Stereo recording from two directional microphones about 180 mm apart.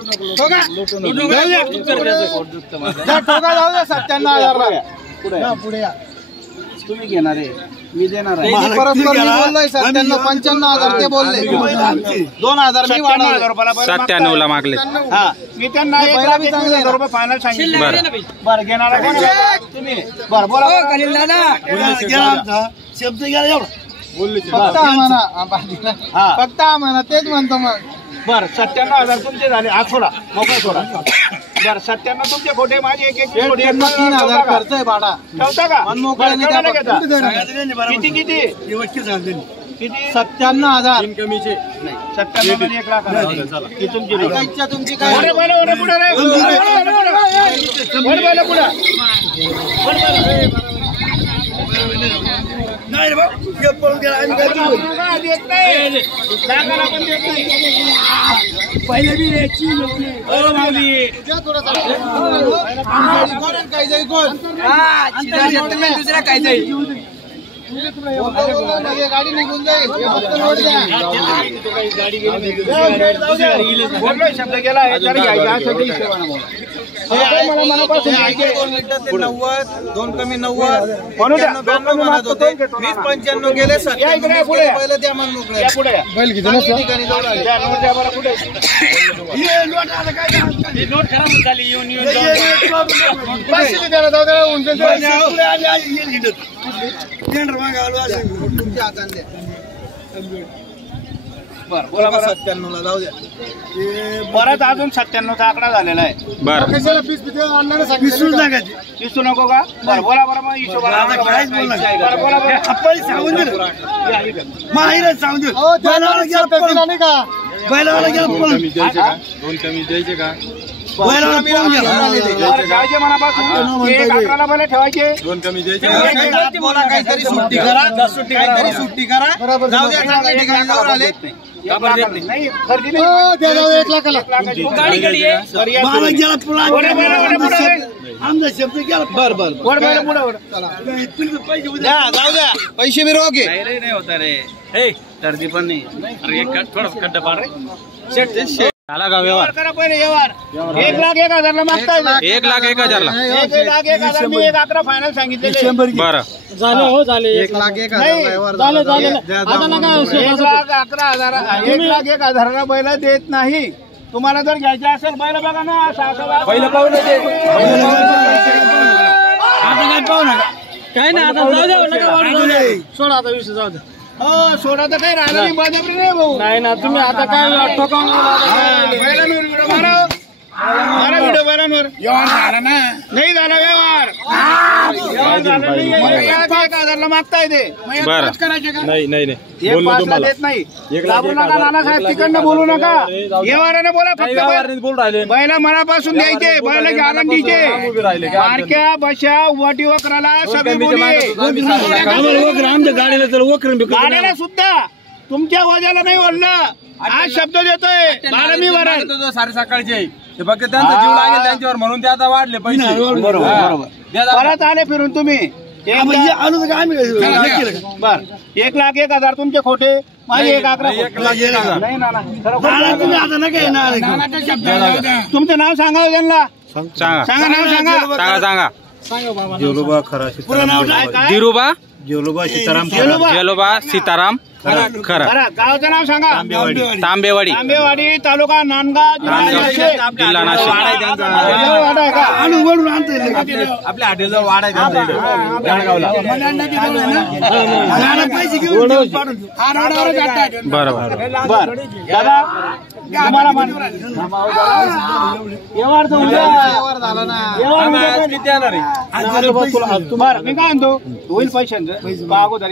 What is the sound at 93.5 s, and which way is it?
A man's voice, 5° left (ahead or behind).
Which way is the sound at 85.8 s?
45° left (ahead or behind).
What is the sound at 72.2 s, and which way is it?
A man's voice, 45° right (ahead or behind).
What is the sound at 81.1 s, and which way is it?
A man's voice, 5° left (ahead or behind).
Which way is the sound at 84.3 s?
50° left (ahead or behind).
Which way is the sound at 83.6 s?
10° left (ahead or behind).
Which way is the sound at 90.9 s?
55° left (ahead or behind).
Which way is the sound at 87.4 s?
45° left (ahead or behind).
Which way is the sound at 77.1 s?
35° left (ahead or behind).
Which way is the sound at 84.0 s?
30° left (ahead or behind).